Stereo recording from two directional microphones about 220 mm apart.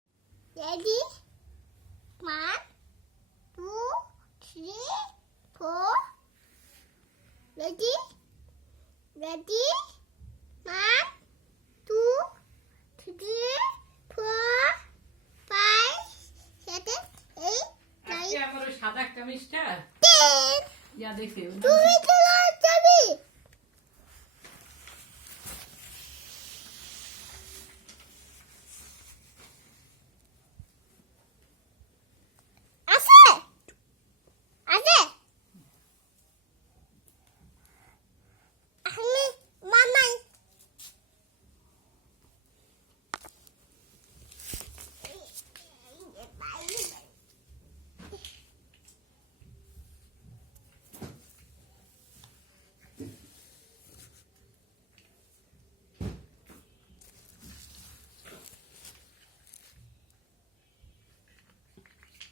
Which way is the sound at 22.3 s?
10° right (ahead or behind).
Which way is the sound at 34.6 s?
10° right (ahead or behind).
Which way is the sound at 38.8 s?
15° right (ahead or behind).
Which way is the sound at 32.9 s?
15° right (ahead or behind).